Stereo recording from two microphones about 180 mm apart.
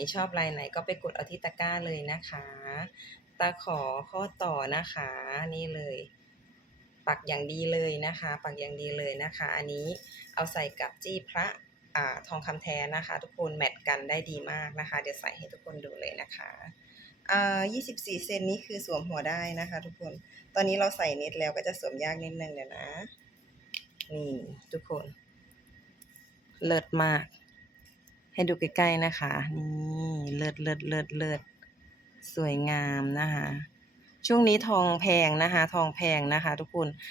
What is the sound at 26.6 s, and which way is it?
Speech, 25° left (ahead or behind).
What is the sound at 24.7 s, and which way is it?
Speech, 30° left (ahead or behind).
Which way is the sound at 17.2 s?
15° left (ahead or behind).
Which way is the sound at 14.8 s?
10° left (ahead or behind).